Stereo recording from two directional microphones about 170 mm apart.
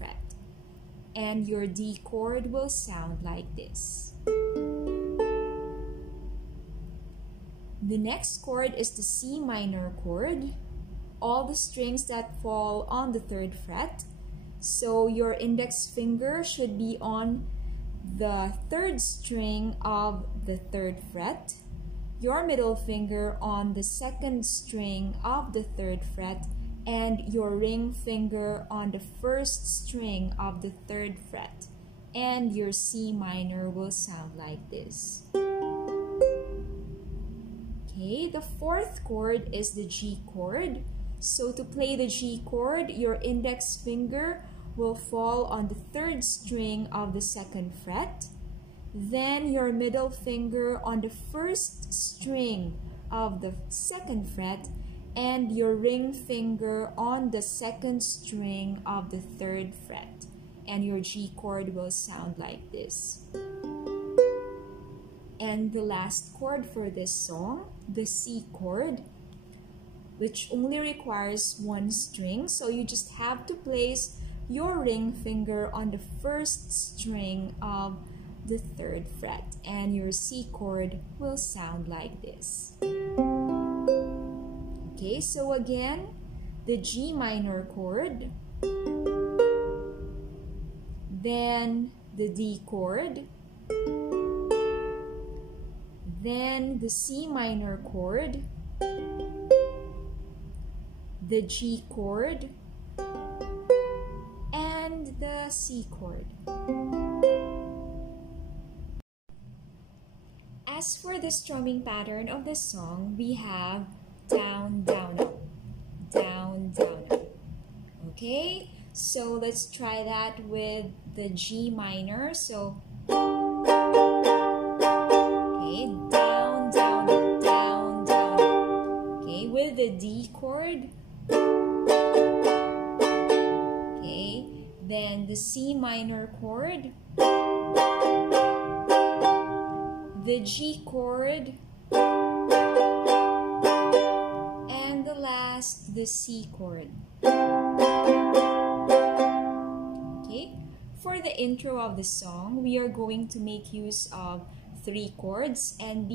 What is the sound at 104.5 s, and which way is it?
Music, 25° right (ahead or behind).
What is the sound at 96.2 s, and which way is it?
A woman's voice, 25° right (ahead or behind).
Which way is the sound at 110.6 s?
30° right (ahead or behind).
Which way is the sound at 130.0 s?
30° right (ahead or behind).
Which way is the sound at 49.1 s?
25° right (ahead or behind).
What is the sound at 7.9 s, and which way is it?
A woman's voice, 30° right (ahead or behind).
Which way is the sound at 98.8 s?
10° right (ahead or behind).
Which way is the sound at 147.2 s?
10° right (ahead or behind).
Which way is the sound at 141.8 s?
10° right (ahead or behind).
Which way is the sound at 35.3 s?
10° right (ahead or behind).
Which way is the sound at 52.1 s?
25° right (ahead or behind).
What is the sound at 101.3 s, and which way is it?
A woman's voice, 30° right (ahead or behind).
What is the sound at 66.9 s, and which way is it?
A woman's voice, 30° right (ahead or behind).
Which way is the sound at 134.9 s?
30° right (ahead or behind).